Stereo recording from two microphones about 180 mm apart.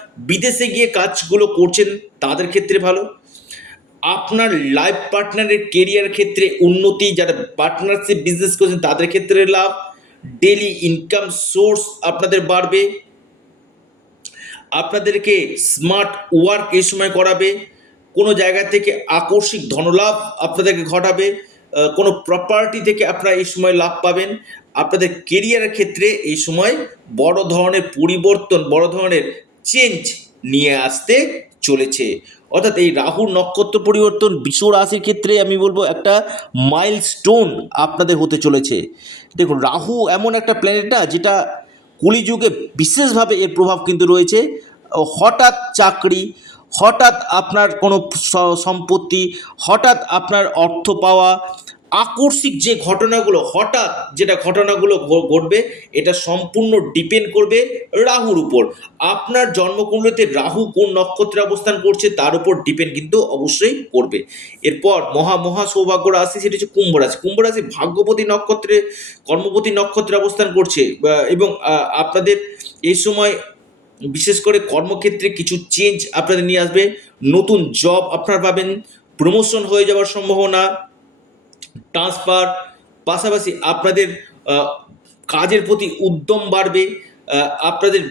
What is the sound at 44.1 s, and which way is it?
A man's voice, 20° right (ahead or behind).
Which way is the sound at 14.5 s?
45° right (ahead or behind).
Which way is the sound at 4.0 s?
45° right (ahead or behind).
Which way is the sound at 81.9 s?
40° right (ahead or behind).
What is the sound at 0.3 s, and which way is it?
Speech, 40° right (ahead or behind).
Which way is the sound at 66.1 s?
35° right (ahead or behind).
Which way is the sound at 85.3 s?
40° right (ahead or behind).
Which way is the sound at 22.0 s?
40° right (ahead or behind).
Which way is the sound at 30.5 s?
45° right (ahead or behind).